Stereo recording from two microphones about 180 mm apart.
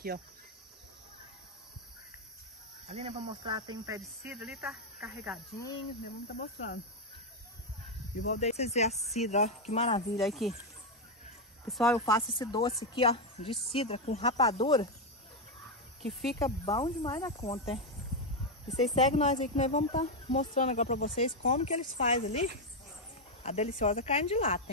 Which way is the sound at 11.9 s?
20° left (ahead or behind).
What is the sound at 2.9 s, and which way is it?
Speech, 35° right (ahead or behind).